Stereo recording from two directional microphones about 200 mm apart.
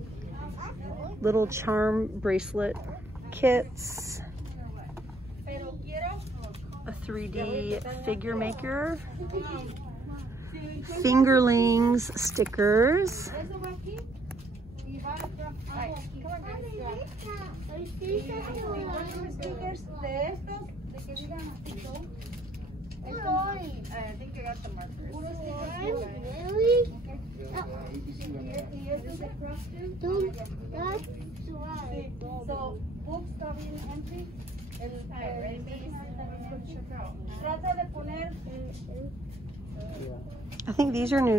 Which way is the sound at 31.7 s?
50° right (ahead or behind).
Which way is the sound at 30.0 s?
50° right (ahead or behind).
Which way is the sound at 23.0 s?
45° right (ahead or behind).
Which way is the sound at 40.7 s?
15° right (ahead or behind).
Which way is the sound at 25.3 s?
50° right (ahead or behind).